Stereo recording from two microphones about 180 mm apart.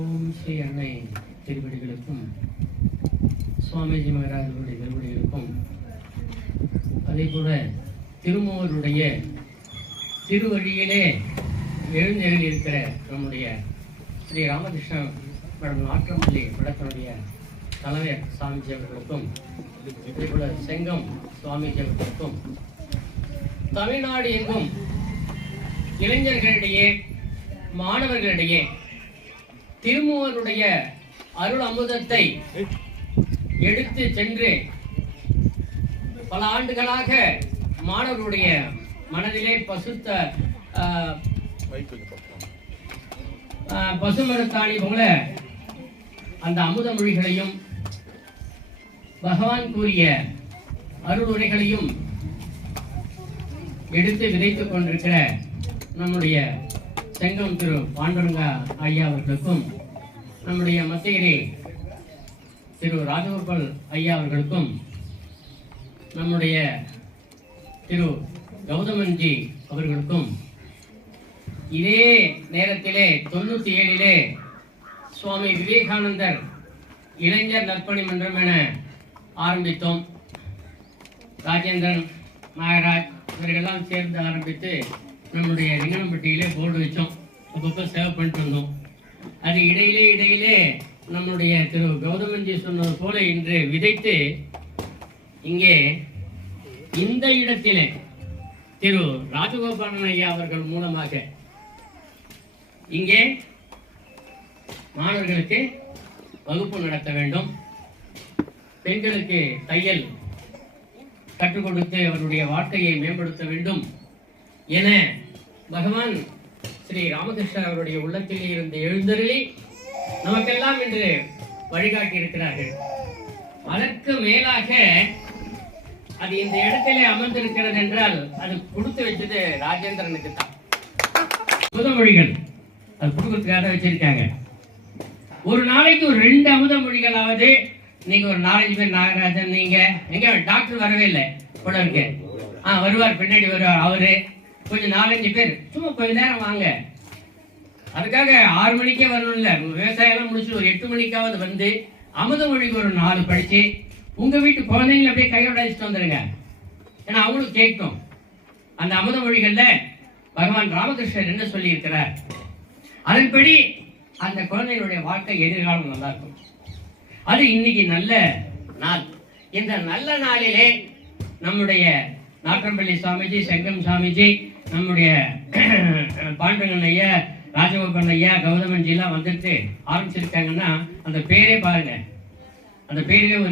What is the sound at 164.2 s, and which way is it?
Speech, 15° left (ahead or behind).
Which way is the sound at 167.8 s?
15° left (ahead or behind).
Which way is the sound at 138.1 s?
15° left (ahead or behind).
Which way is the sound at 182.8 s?
20° left (ahead or behind).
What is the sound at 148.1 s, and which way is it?
A man's voice, 15° left (ahead or behind).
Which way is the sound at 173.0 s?
15° left (ahead or behind).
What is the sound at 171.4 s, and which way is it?
Speech, 15° left (ahead or behind).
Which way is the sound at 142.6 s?
15° left (ahead or behind).